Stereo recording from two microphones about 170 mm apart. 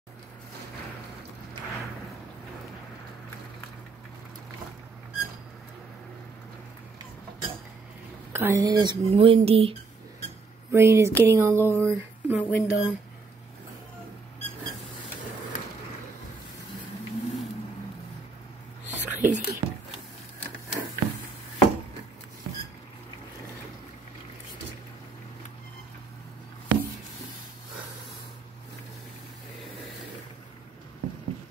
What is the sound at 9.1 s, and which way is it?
Speech, 35° right (ahead or behind).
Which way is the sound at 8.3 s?
15° right (ahead or behind).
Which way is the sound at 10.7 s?
15° right (ahead or behind).